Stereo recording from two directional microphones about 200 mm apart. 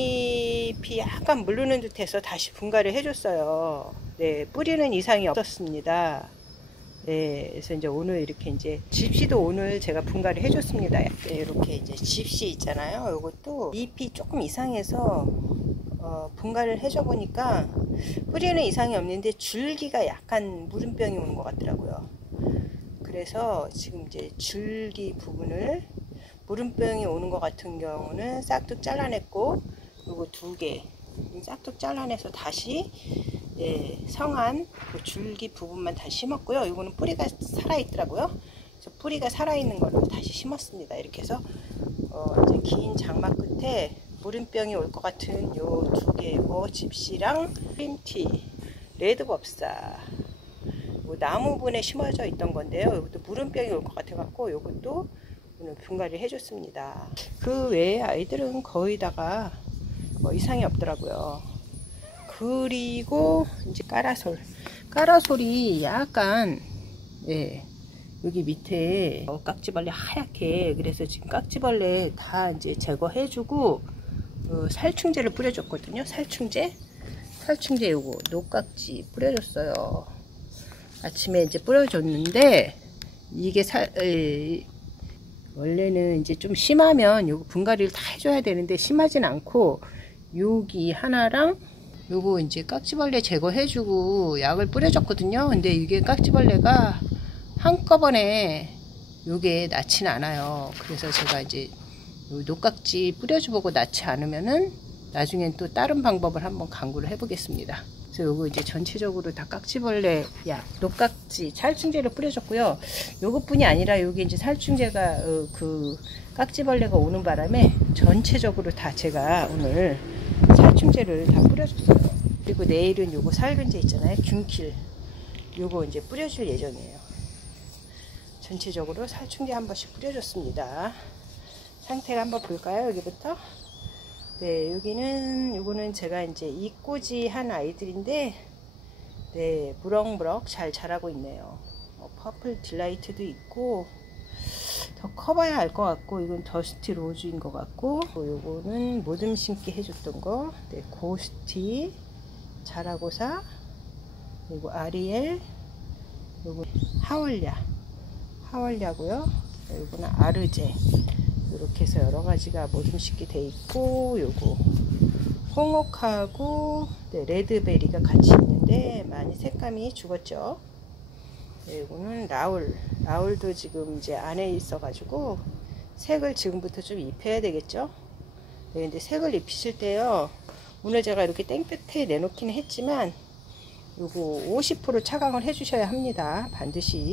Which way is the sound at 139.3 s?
5° right (ahead or behind).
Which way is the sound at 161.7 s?
5° right (ahead or behind).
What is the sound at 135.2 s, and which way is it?
Speech, 5° left (ahead or behind).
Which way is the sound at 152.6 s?
5° left (ahead or behind).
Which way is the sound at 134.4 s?
5° right (ahead or behind).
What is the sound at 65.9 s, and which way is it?
Speech, 5° left (ahead or behind).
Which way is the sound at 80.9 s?
10° right (ahead or behind).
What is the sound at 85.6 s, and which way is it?
Speech, 35° left (ahead or behind).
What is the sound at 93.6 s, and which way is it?
Speech, 5° right (ahead or behind).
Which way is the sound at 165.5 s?
5° left (ahead or behind).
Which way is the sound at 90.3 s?
5° right (ahead or behind).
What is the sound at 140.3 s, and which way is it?
Speech, centre (ahead or behind).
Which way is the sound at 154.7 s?
Centre (ahead or behind).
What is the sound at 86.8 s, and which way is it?
Speech, 15° left (ahead or behind).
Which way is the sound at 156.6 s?
Centre (ahead or behind).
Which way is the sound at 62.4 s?
Centre (ahead or behind).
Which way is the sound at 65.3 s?
25° left (ahead or behind).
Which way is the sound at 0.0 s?
Centre (ahead or behind).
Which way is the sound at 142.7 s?
Centre (ahead or behind).